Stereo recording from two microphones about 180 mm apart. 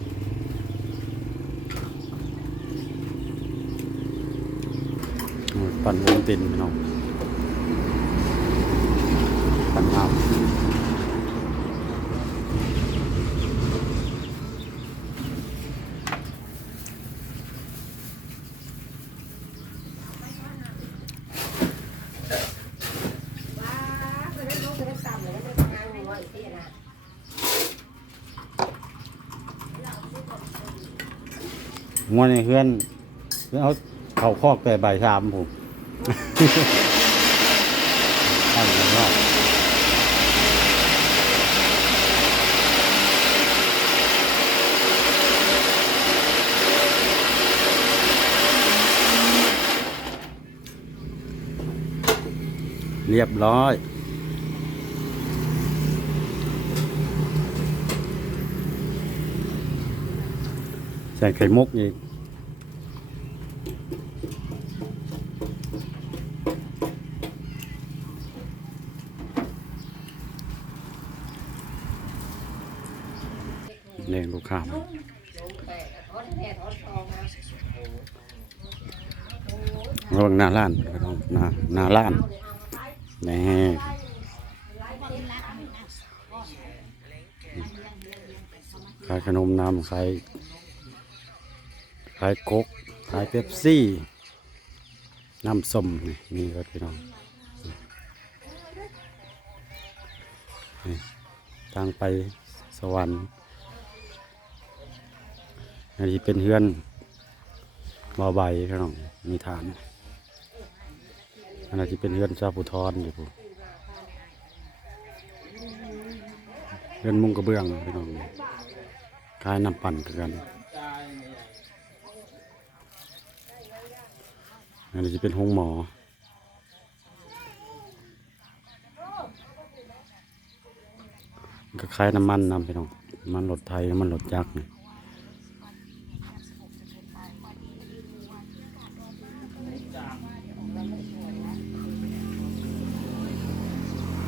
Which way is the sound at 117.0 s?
Centre (ahead or behind).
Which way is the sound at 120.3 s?
40° right (ahead or behind).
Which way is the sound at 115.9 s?
40° right (ahead or behind).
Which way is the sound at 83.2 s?
Centre (ahead or behind).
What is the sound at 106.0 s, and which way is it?
Speech, 5° right (ahead or behind).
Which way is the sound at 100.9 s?
5° left (ahead or behind).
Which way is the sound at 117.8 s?
35° right (ahead or behind).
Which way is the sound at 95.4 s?
Centre (ahead or behind).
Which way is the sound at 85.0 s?
45° right (ahead or behind).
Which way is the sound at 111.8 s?
Centre (ahead or behind).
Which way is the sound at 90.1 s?
65° right (ahead or behind).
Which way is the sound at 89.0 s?
Centre (ahead or behind).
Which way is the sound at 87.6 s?
40° right (ahead or behind).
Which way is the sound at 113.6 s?
40° right (ahead or behind).